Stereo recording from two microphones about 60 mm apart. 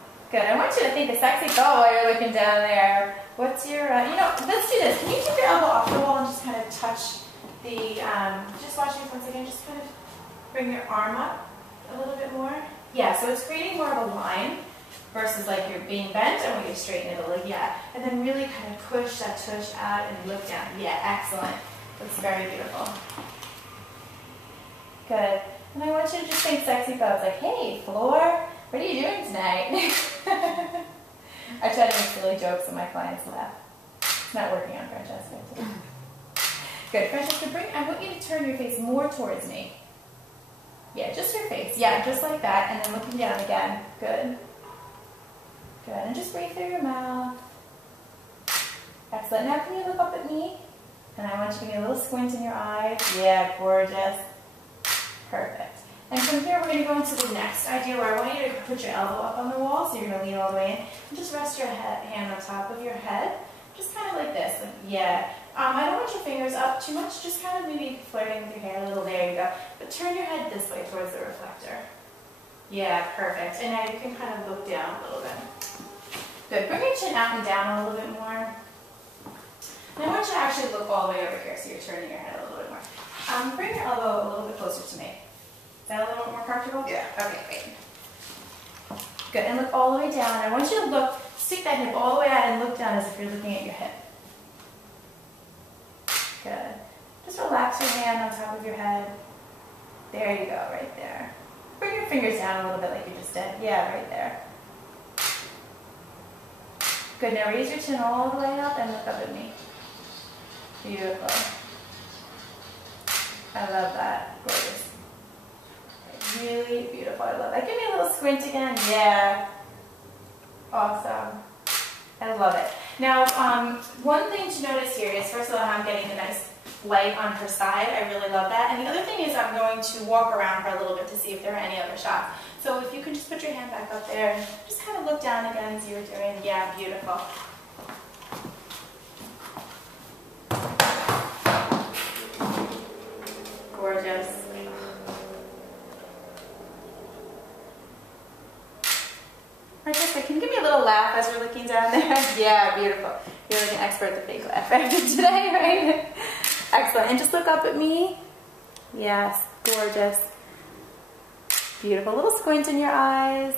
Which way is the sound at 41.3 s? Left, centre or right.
Centre.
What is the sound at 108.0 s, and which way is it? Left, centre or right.
A woman's voice, centre.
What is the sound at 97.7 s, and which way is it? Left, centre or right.
Speech, right.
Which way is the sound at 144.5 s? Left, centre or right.
Centre.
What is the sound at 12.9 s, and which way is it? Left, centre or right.
A woman's voice, centre.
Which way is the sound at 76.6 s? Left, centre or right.
Centre.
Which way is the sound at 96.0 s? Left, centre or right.
Right.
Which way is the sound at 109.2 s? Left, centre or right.
Centre.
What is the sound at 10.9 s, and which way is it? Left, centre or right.
A woman's voice, centre.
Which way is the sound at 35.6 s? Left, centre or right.
Centre.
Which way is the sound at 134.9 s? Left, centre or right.
Centre.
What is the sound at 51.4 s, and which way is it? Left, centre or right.
A woman's voice, centre.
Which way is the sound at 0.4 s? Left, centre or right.
Right.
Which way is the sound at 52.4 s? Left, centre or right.
Centre.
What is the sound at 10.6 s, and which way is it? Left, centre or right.
A woman's voice, centre.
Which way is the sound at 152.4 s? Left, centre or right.
Centre.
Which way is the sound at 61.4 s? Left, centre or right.
Centre.